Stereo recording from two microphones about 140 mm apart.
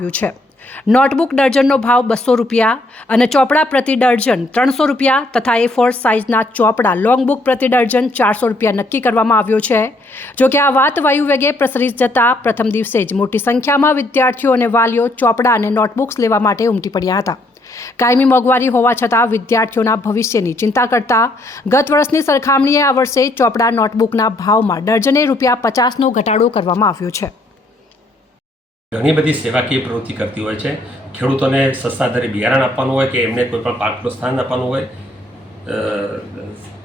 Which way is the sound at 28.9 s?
10° right (ahead or behind).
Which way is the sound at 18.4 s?
15° left (ahead or behind).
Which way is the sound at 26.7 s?
25° left (ahead or behind).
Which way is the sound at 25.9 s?
55° left (ahead or behind).